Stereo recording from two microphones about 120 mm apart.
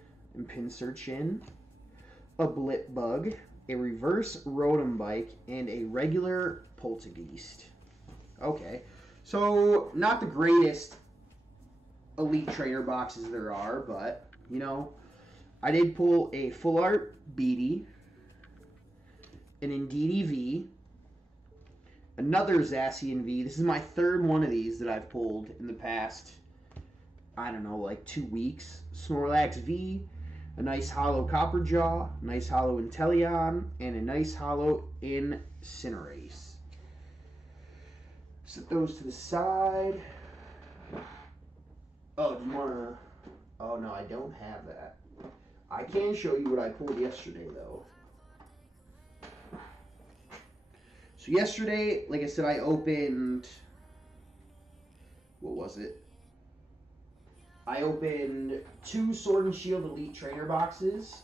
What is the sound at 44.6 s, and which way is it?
Speech, 25° right (ahead or behind).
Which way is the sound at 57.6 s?
Centre (ahead or behind).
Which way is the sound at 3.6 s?
15° left (ahead or behind).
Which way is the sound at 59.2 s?
Centre (ahead or behind).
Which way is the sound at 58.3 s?
25° right (ahead or behind).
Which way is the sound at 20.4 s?
Centre (ahead or behind).